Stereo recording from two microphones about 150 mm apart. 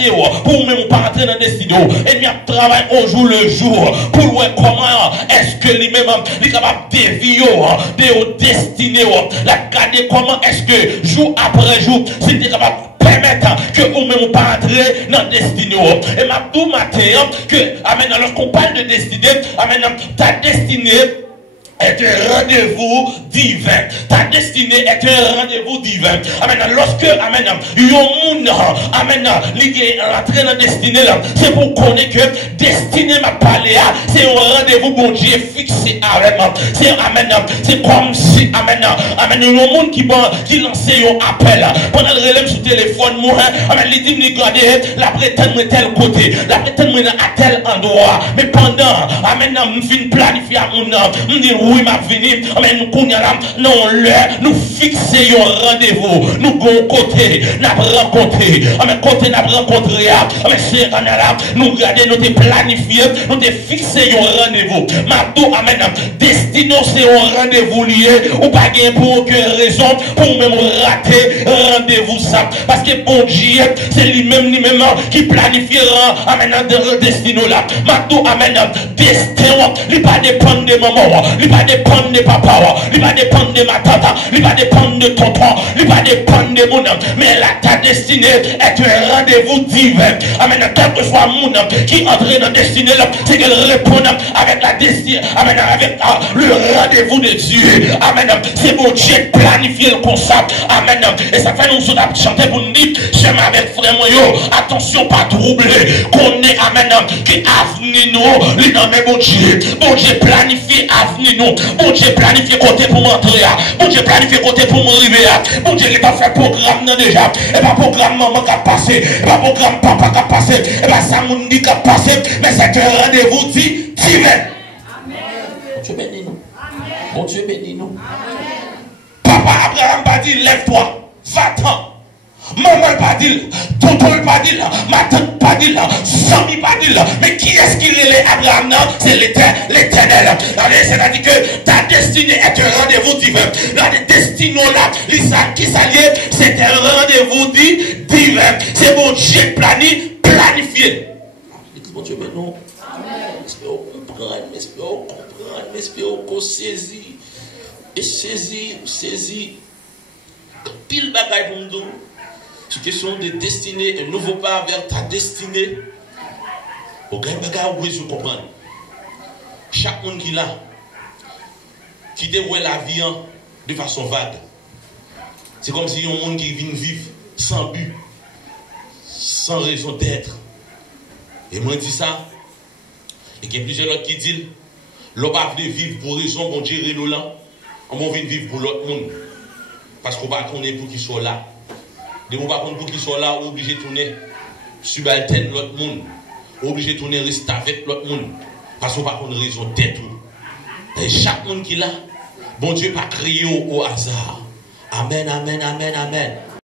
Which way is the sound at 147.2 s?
30° right (ahead or behind).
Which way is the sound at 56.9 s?
50° right (ahead or behind).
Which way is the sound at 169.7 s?
30° right (ahead or behind).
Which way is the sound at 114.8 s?
35° right (ahead or behind).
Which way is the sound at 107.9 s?
50° right (ahead or behind).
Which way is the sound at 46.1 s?
50° right (ahead or behind).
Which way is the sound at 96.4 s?
45° right (ahead or behind).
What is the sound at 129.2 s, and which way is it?
Music, 30° right (ahead or behind).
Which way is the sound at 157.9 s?
30° right (ahead or behind).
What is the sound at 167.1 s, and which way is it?
A man's voice, 30° right (ahead or behind).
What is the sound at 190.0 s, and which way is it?
A man's voice, 30° right (ahead or behind).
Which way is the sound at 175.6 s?
35° right (ahead or behind).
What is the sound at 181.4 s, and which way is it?
A man's voice, 30° right (ahead or behind).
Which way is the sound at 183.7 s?
30° right (ahead or behind).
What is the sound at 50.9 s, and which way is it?
Speech, 50° right (ahead or behind).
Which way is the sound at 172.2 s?
35° right (ahead or behind).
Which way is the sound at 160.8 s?
30° right (ahead or behind).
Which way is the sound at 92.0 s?
45° right (ahead or behind).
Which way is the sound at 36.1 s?
45° right (ahead or behind).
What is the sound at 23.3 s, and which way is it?
Speech, 50° right (ahead or behind).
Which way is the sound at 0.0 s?
50° right (ahead or behind).